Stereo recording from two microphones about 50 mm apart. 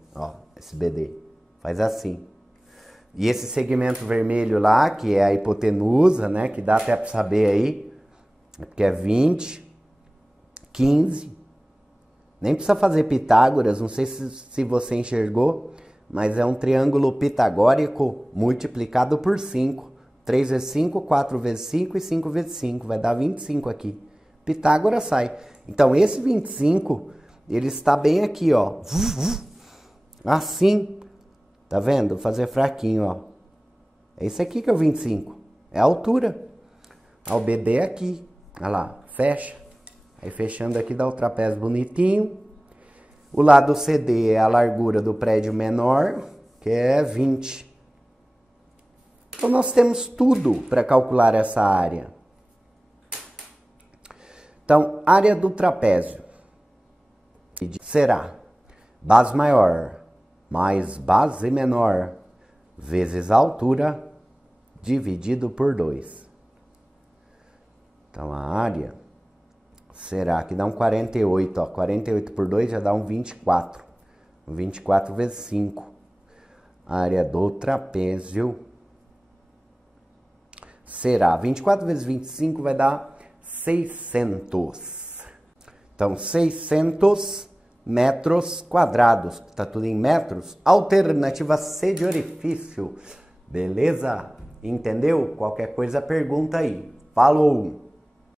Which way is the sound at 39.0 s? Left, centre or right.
Right.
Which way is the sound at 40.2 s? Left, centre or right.
Right.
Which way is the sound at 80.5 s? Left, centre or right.
Right.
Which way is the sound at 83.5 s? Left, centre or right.
Right.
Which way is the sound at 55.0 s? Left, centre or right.
Right.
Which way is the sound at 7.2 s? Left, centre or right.
Centre.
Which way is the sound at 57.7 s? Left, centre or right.
Centre.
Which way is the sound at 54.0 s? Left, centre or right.
Centre.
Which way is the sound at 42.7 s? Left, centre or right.
Right.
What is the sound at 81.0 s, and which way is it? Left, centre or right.
A man's voice, centre.